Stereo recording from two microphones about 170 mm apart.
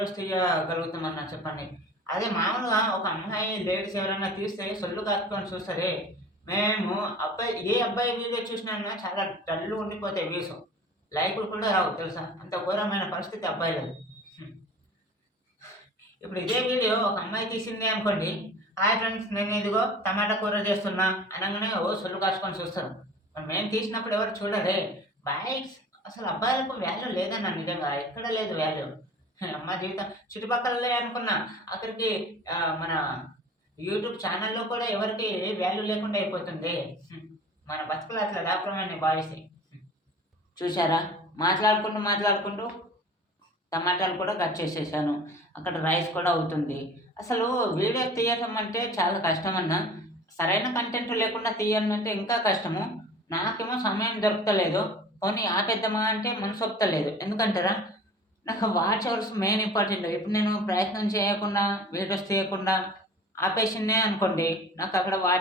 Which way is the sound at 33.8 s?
20° left (ahead or behind).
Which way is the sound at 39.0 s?
20° left (ahead or behind).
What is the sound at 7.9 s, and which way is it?
A man's voice, 20° left (ahead or behind).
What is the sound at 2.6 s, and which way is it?
A man's voice, 20° left (ahead or behind).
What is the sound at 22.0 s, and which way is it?
A woman's voice, 20° left (ahead or behind).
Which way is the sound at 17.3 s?
20° left (ahead or behind).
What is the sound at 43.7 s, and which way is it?
A woman's voice, 20° left (ahead or behind).